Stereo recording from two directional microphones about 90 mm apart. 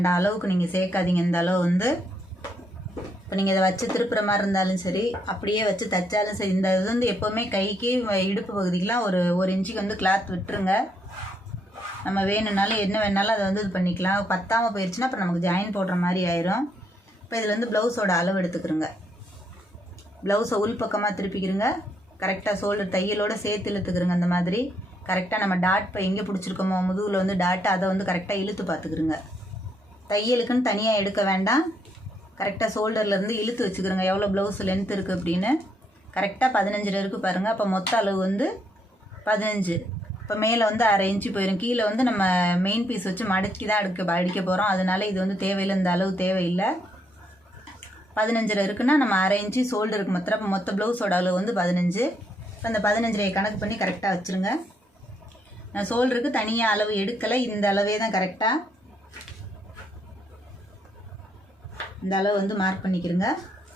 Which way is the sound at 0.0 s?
30° left (ahead or behind).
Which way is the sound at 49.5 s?
35° left (ahead or behind).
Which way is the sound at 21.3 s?
35° left (ahead or behind).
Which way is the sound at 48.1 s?
20° left (ahead or behind).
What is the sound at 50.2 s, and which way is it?
A woman's voice, 20° left (ahead or behind).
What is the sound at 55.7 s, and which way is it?
Speech, 15° left (ahead or behind).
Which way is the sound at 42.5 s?
20° left (ahead or behind).